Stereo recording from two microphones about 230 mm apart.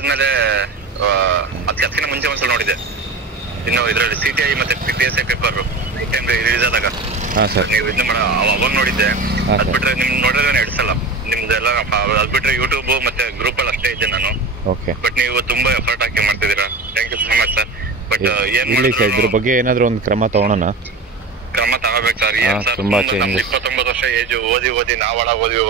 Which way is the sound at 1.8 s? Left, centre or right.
Right.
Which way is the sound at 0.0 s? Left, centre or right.
Right.